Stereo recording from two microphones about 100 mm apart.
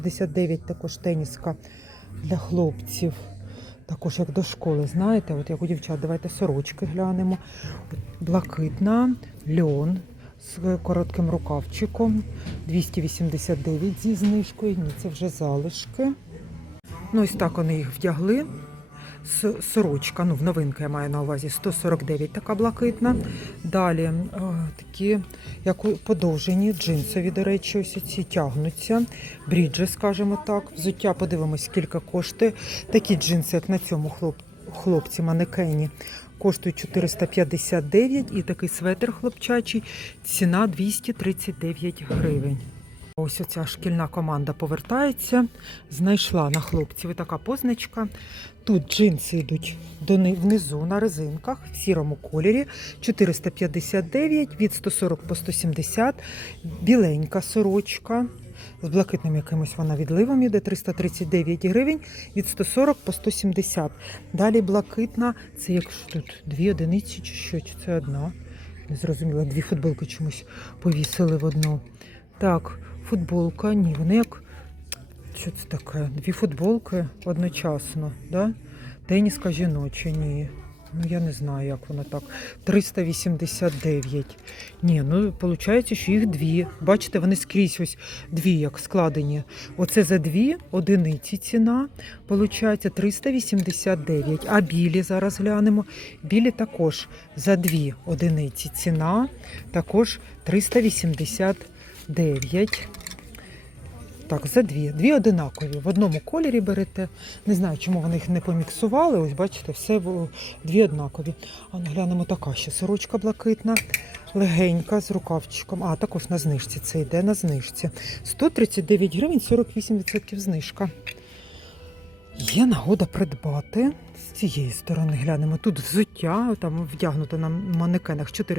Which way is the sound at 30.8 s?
50° right (ahead or behind).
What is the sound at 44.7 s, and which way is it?
Speech, 55° right (ahead or behind).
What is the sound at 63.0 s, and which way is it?
Speech, 40° right (ahead or behind).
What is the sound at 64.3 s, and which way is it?
Speech, 25° right (ahead or behind).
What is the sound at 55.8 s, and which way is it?
A woman's voice, 10° right (ahead or behind).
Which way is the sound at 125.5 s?
30° right (ahead or behind).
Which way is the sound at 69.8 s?
5° right (ahead or behind).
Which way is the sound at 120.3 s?
Centre (ahead or behind).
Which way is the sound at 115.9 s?
20° right (ahead or behind).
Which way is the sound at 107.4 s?
35° right (ahead or behind).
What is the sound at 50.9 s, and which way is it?
A woman's voice, 10° right (ahead or behind).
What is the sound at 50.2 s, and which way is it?
Speech, 50° right (ahead or behind).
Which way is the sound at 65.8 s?
10° right (ahead or behind).